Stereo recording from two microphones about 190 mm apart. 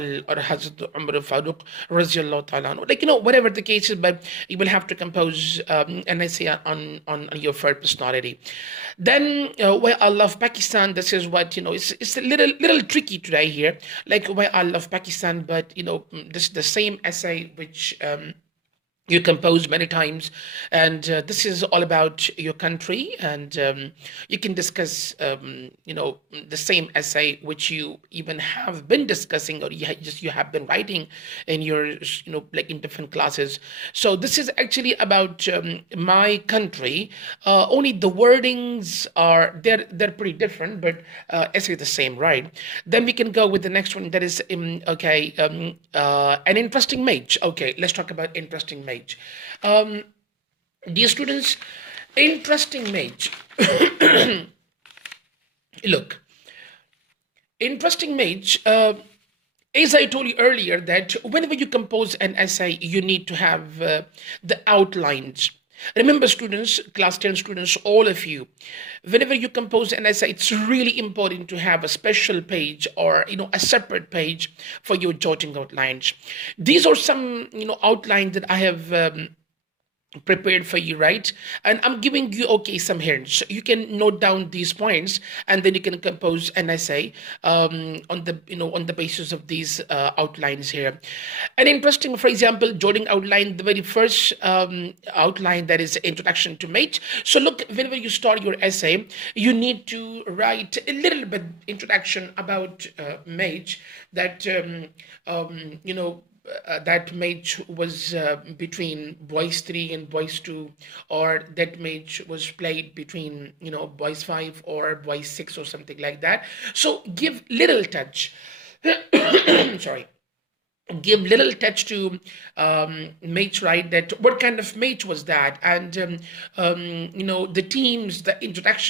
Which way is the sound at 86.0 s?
40° right (ahead or behind).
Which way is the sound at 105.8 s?
45° right (ahead or behind).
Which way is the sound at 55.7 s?
45° right (ahead or behind).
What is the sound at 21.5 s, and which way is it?
Speech, 40° right (ahead or behind).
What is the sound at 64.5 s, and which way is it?
Speech, 40° right (ahead or behind).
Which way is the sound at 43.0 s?
40° right (ahead or behind).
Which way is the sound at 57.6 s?
45° right (ahead or behind).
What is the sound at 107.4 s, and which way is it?
Speech, 40° right (ahead or behind).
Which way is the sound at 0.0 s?
40° right (ahead or behind).